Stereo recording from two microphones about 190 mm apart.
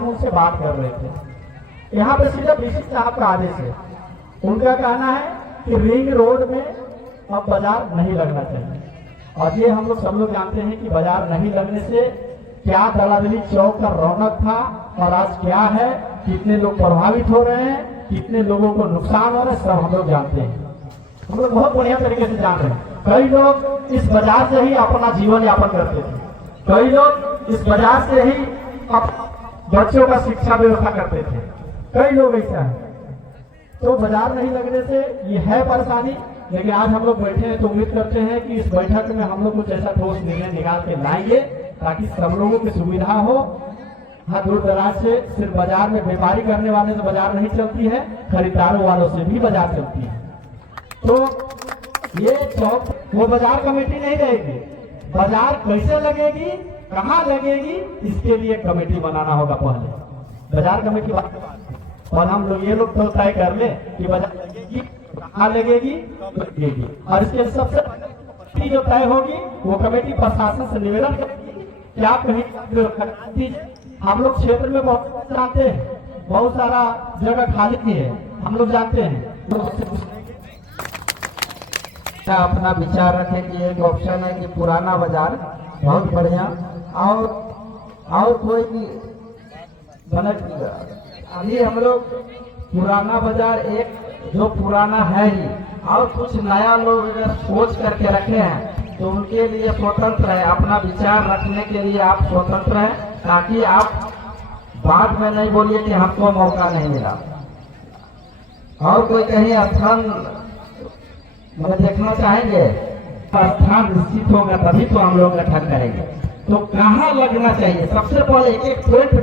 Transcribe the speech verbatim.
मुझसे बात कर रहे थे। यहाँ पर सिर्फ डीसी साहब का आदेश है, उनका कहना है कि रिंग रोड में अब बाजार नहीं लगना चाहिए। और ये हम लोग सब लोग जानते हैं कि बाजार नहीं लगने से क्या दलादली चौक का रौनक था और आज क्या है, कितने लोग प्रभावित हो रहे हैं, कितने लोगों को नुकसान हो रहा है, सब हम लोग जानते हैं। हम लोग बहुत बढ़िया तरीके से जान रहे हैं। कई लोग इस बाजार से ही अपना जीवन यापन करते थे, कई लोग इस बाजार से ही बच्चों का शिक्षा व्यवस्था करते थे, कई लोग ऐसा है। तो बाजार नहीं लगने से ये है परेशानी, लेकिन आज हम लोग बैठे हैं तो उम्मीद करते हैं कि इस बैठक में हम लोग कुछ ऐसा ठोस निर्णय निकाल के लाएंगे ताकि सब लोगों की सुविधा हो। हाँ, दूर दराज से सिर्फ बाजार में व्यापारी करने वाले से बाजार नहीं चलती है, खरीदारों वालों से भी बाजार चलती है। तो ये चौक वो बाजार कमेटी नहीं रहेगी, बाजार कैसे लगेगी, कहाँ लगेगी, इसके लिए कमेटी बनाना होगा। पहले बाजार कमेटी और हम लोग ये लोग तो तय कर ले कि बाजार लगेगी, कहाँ लगेगी, लगेगी। और इसके सबसे जो तय होगी वो कमेटी प्रशासन से निवेदन करेगी कि आप कहीं हम लोग क्षेत्र में बहुत जानते हैं, बहुत सारा जगह खाली भी है, हम लोग जानते हैं। अपना विचार रखें कि एक ऑप्शन है कि पुराना बाजार बहुत बढ़िया, और और कोई भी मतलब अभी हम लोग पुराना बाजार एक जो पुराना है ही, और कुछ नया लोग अगर सोच करके रखे हैं तो उनके लिए स्वतंत्र है, अपना विचार रखने के लिए आप स्वतंत्र हैं, ताकि आप बाद में नहीं बोलिए कि हमको मौका नहीं मिला। और कोई कहीं स्थान मतलब देखना चाहेंगे, स्थान निश्चित होगा तभी तो हम लोग गठन करेंगे। तो कहाँ लगना चाहिए, सबसे पहले एक एक पॉइंट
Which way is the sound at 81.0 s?
55° left (ahead or behind).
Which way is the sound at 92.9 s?
25° left (ahead or behind).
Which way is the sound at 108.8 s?
25° left (ahead or behind).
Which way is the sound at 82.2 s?
25° left (ahead or behind).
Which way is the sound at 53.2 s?
40° left (ahead or behind).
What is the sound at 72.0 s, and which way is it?
A man's voice, 35° left (ahead or behind).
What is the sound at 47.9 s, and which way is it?
A man's voice, 30° left (ahead or behind).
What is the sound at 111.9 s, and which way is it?
A man's voice, 25° left (ahead or behind).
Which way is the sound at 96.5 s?
25° left (ahead or behind).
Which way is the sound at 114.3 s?
35° left (ahead or behind).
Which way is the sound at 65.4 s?
35° left (ahead or behind).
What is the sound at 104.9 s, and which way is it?
A man's voice, 25° left (ahead or behind).